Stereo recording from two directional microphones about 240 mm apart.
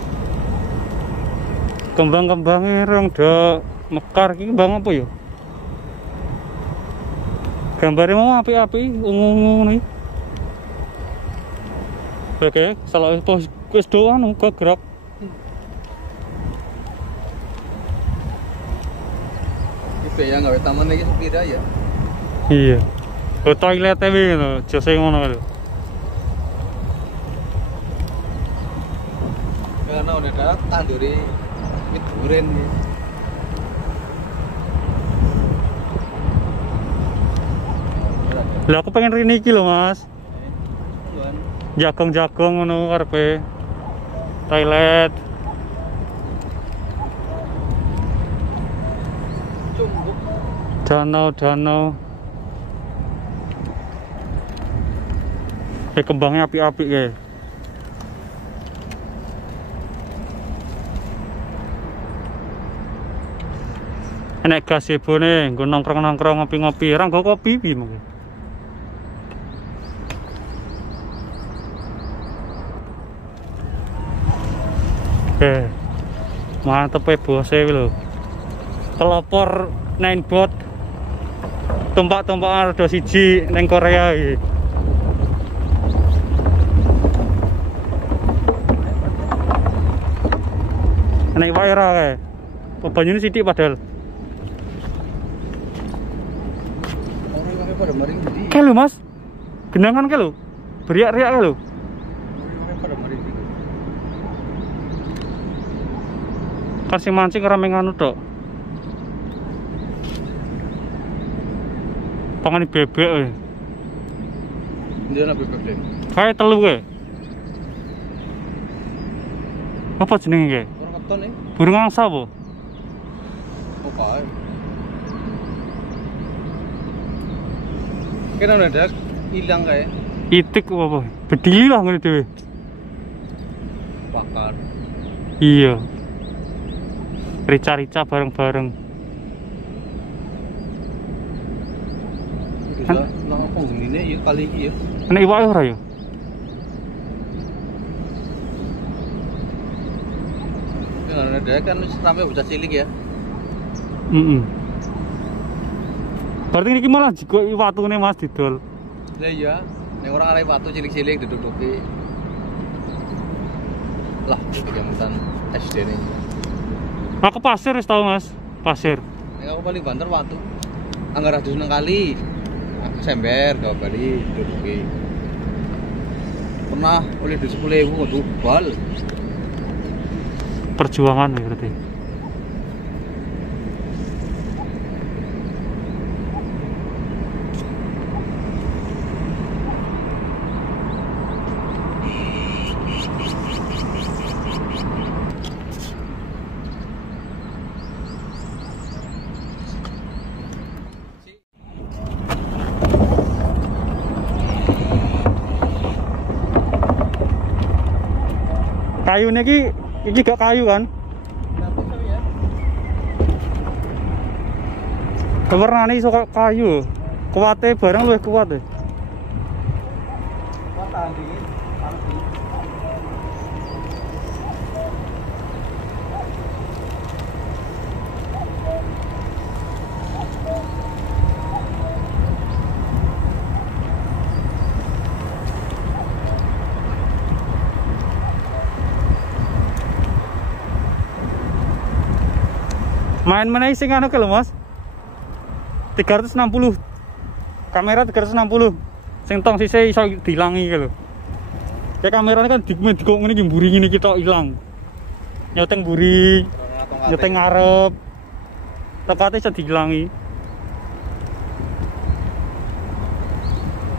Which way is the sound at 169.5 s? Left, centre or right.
Right.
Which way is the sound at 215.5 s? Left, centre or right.
Centre.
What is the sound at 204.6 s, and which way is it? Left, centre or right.
Mechanisms, left.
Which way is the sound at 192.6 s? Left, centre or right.
Left.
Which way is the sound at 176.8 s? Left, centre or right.
Right.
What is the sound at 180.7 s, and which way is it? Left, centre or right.
A man's voice, centre.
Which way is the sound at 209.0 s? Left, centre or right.
Centre.